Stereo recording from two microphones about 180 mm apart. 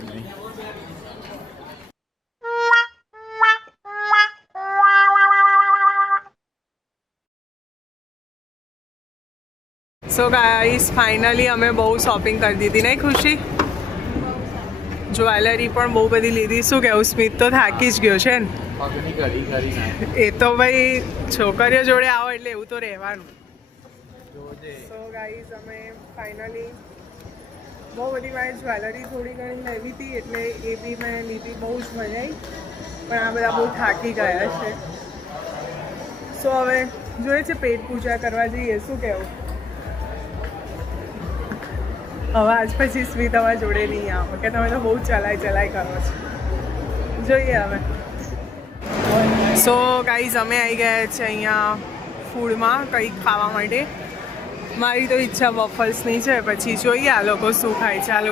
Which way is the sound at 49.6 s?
Centre (ahead or behind).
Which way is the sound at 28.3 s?
10° right (ahead or behind).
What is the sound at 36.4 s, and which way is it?
Speech, 5° right (ahead or behind).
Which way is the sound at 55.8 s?
10° right (ahead or behind).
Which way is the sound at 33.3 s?
Centre (ahead or behind).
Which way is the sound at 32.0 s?
20° right (ahead or behind).